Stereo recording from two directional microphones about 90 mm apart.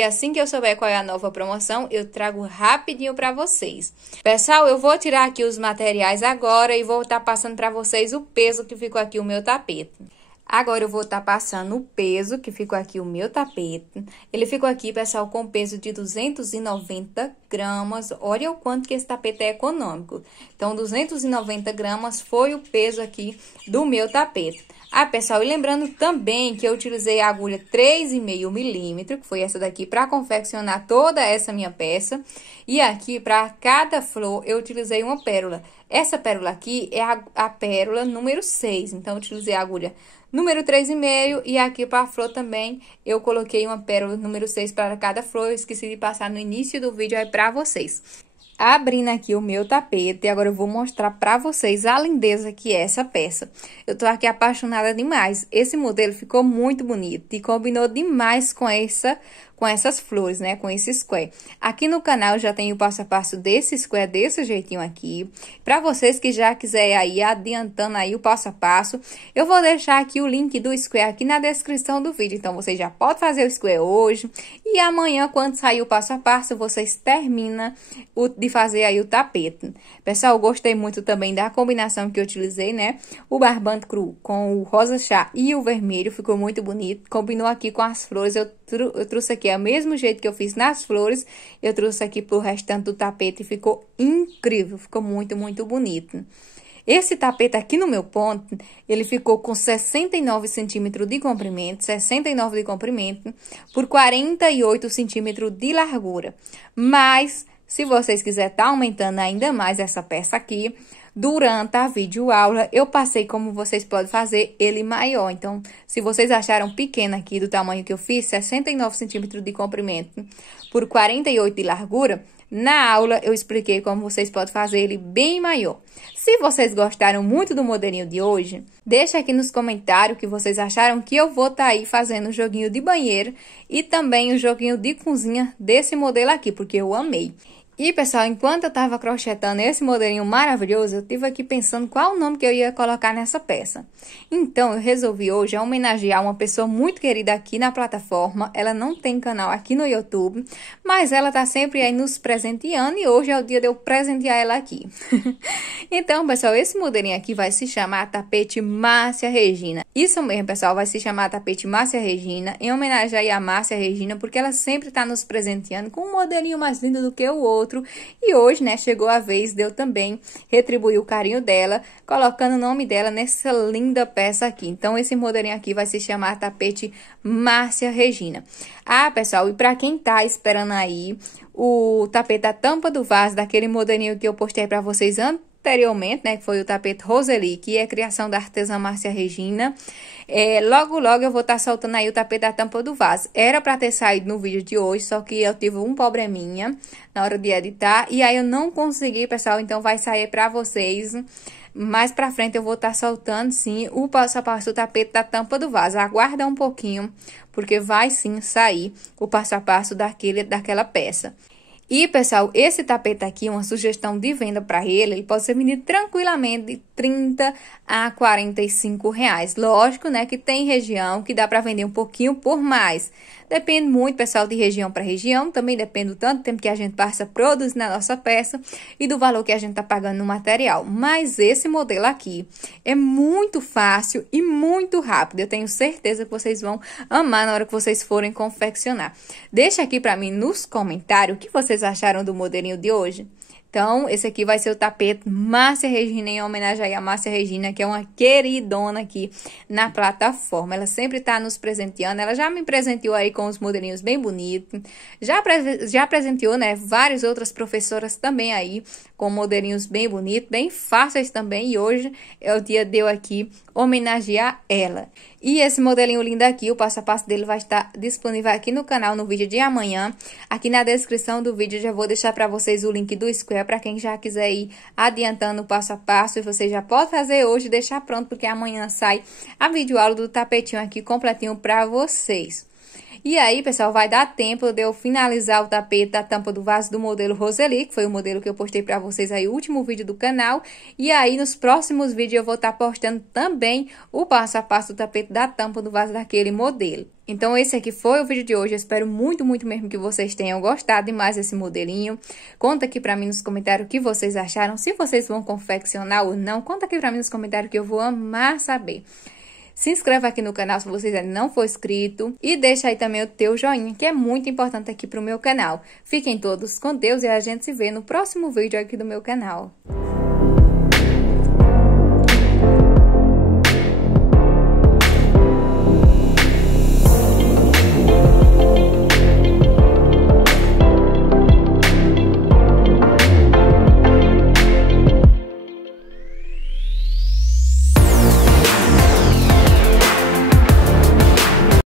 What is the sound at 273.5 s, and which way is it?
A woman's voice, 15° left (ahead or behind).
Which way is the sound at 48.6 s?
20° left (ahead or behind).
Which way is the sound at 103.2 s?
5° left (ahead or behind).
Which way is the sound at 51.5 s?
Centre (ahead or behind).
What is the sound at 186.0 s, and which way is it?
A woman's voice, 5° left (ahead or behind).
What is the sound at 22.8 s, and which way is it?
A woman's voice, 5° left (ahead or behind).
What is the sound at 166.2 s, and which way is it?
A woman's voice, 40° left (ahead or behind).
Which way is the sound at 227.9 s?
Centre (ahead or behind).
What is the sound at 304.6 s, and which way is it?
Speech, 25° left (ahead or behind).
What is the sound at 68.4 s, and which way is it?
A woman's voice, 10° left (ahead or behind).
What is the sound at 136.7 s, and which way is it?
A woman's voice, 15° left (ahead or behind).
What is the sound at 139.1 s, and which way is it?
A woman's voice, 15° left (ahead or behind).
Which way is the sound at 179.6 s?
25° left (ahead or behind).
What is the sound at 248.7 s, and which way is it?
Speech, 15° right (ahead or behind).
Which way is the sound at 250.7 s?
10° left (ahead or behind).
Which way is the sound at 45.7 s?
Centre (ahead or behind).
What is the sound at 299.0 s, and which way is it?
Speech, 35° left (ahead or behind).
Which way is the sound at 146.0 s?
15° right (ahead or behind).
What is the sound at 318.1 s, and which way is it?
Speech, 5° left (ahead or behind).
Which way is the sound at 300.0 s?
5° left (ahead or behind).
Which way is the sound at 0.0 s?
5° left (ahead or behind).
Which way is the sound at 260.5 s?
Centre (ahead or behind).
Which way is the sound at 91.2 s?
10° left (ahead or behind).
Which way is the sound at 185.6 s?
5° right (ahead or behind).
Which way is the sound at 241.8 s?
Centre (ahead or behind).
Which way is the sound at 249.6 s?
10° left (ahead or behind).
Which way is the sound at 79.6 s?
5° left (ahead or behind).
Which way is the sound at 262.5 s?
Centre (ahead or behind).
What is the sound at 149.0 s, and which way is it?
A woman's voice, 20° left (ahead or behind).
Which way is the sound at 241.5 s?
15° right (ahead or behind).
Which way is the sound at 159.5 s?
5° left (ahead or behind).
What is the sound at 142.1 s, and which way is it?
A woman's voice, 5° left (ahead or behind).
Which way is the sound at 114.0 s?
15° left (ahead or behind).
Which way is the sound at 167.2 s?
20° left (ahead or behind).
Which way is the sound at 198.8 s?
25° left (ahead or behind).